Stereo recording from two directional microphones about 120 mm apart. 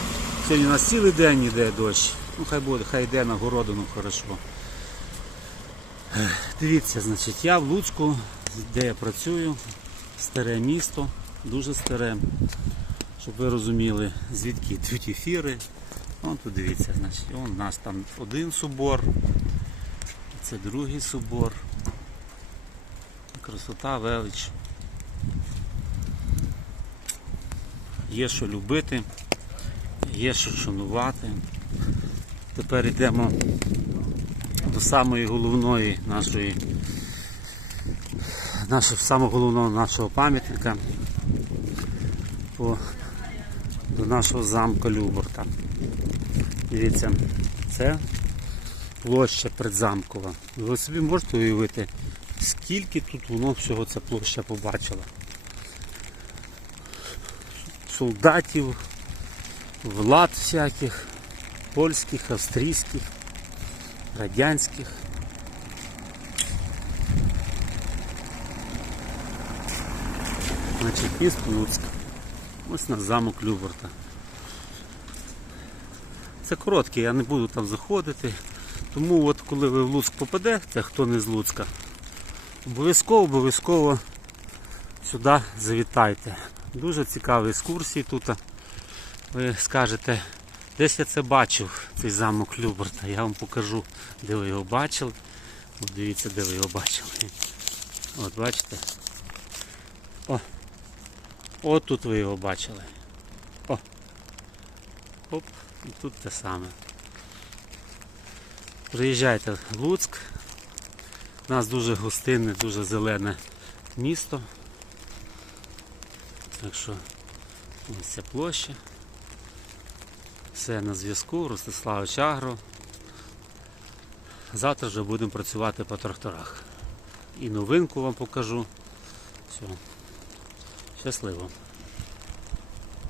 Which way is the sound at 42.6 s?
30° right (ahead or behind).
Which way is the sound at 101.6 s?
Centre (ahead or behind).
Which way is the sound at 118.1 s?
Centre (ahead or behind).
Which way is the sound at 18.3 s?
5° right (ahead or behind).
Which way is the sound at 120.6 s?
5° left (ahead or behind).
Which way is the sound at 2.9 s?
30° right (ahead or behind).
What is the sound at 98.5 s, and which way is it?
Speech, 30° left (ahead or behind).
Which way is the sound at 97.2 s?
65° left (ahead or behind).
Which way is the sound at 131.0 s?
10° left (ahead or behind).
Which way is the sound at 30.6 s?
10° right (ahead or behind).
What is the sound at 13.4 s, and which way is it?
Speech, 50° right (ahead or behind).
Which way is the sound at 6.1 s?
50° right (ahead or behind).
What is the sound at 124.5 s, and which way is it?
Speech, centre (ahead or behind).